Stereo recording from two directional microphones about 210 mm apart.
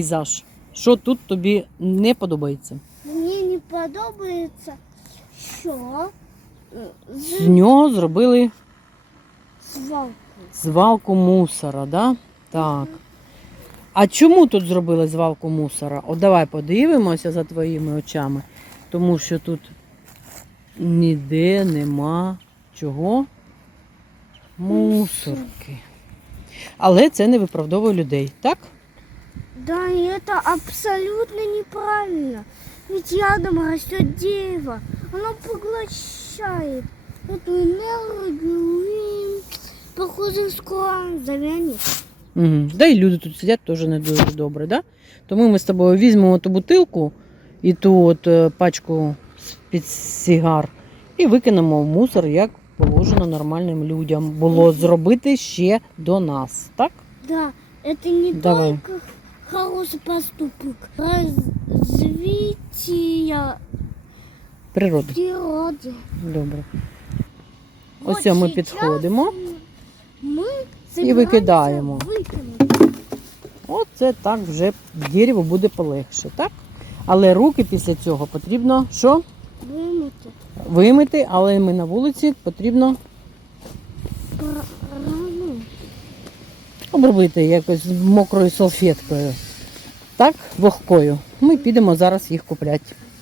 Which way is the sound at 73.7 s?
15° right (ahead or behind).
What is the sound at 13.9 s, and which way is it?
Speech, centre (ahead or behind).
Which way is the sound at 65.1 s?
20° left (ahead or behind).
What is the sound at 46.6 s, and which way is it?
Speech, 5° right (ahead or behind).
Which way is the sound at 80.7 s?
15° right (ahead or behind).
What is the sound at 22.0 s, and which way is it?
Speech, centre (ahead or behind).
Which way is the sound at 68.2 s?
10° right (ahead or behind).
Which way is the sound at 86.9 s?
25° right (ahead or behind).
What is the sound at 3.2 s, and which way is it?
A child's voice, 35° left (ahead or behind).